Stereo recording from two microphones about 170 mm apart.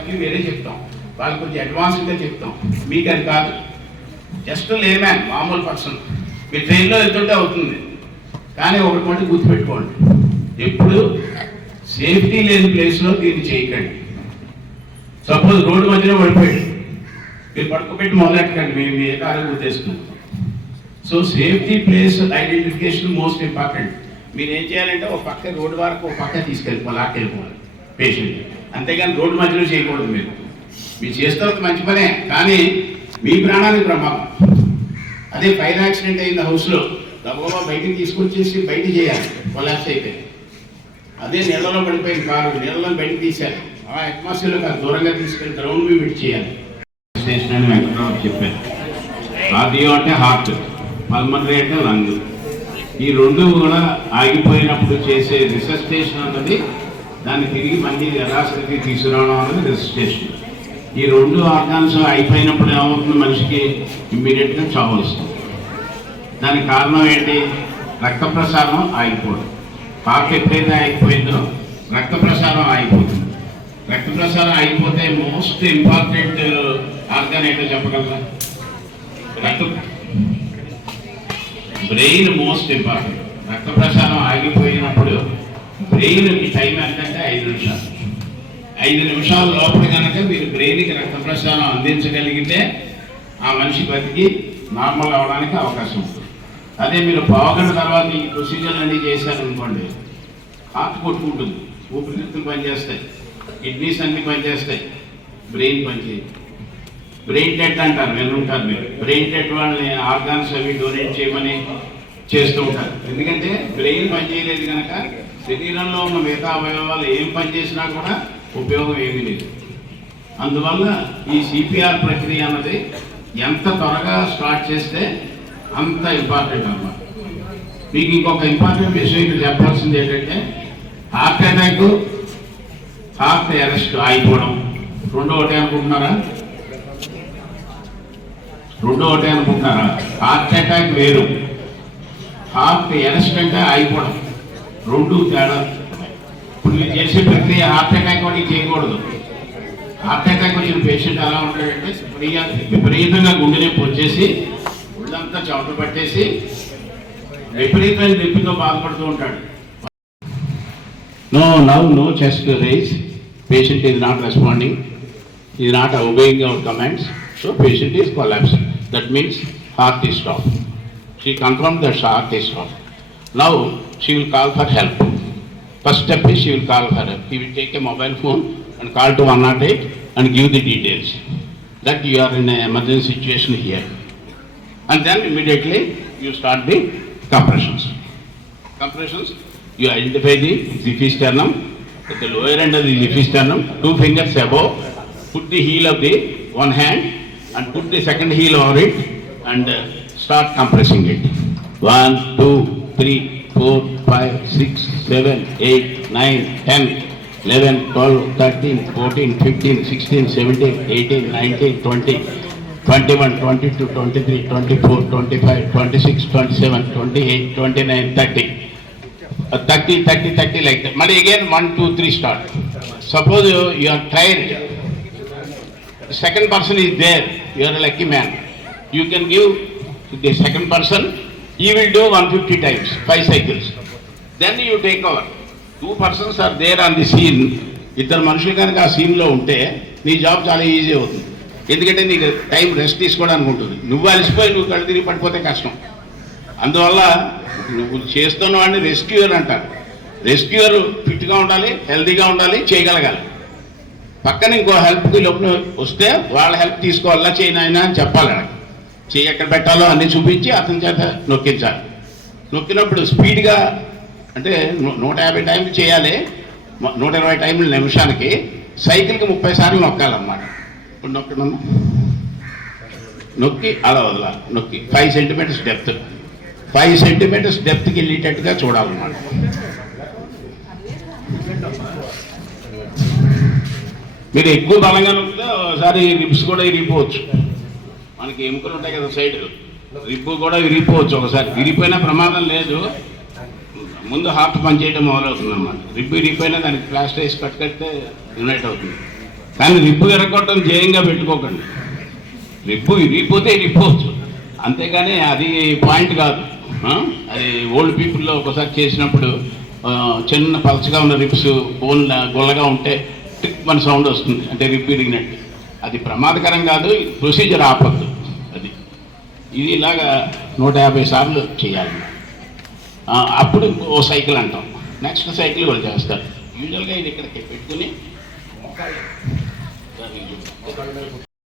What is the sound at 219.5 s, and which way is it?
A man's voice, 35° left (ahead or behind).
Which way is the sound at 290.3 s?
40° left (ahead or behind).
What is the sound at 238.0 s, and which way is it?
A man's voice, 50° left (ahead or behind).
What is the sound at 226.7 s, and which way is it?
A man's voice, 30° left (ahead or behind).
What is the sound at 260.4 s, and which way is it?
A man's voice, 50° left (ahead or behind).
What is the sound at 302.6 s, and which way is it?
A man's voice, 35° left (ahead or behind).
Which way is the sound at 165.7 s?
35° left (ahead or behind).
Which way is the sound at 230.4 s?
35° left (ahead or behind).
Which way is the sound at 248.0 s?
45° left (ahead or behind).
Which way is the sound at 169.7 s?
40° left (ahead or behind).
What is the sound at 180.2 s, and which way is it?
A man's voice, 5° left (ahead or behind).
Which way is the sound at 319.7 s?
30° left (ahead or behind).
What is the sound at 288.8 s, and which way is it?
A man's voice, 40° left (ahead or behind).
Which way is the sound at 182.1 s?
40° left (ahead or behind).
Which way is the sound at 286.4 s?
35° left (ahead or behind).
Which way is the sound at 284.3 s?
50° left (ahead or behind).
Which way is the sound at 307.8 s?
35° left (ahead or behind).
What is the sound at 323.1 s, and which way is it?
A man's voice, 25° left (ahead or behind).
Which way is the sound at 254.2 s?
60° left (ahead or behind).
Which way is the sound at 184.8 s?
40° left (ahead or behind).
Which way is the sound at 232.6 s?
30° left (ahead or behind).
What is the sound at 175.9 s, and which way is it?
A man's voice, 35° left (ahead or behind).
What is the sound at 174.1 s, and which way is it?
A man's voice, 35° left (ahead or behind).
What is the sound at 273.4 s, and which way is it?
A man's voice, 50° left (ahead or behind).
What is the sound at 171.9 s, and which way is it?
A man's voice, 10° left (ahead or behind).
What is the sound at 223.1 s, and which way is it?
A man's voice, 30° left (ahead or behind).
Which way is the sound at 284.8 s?
35° left (ahead or behind).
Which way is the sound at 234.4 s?
40° left (ahead or behind).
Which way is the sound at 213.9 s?
30° left (ahead or behind).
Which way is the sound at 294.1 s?
40° left (ahead or behind).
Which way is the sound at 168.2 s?
10° left (ahead or behind).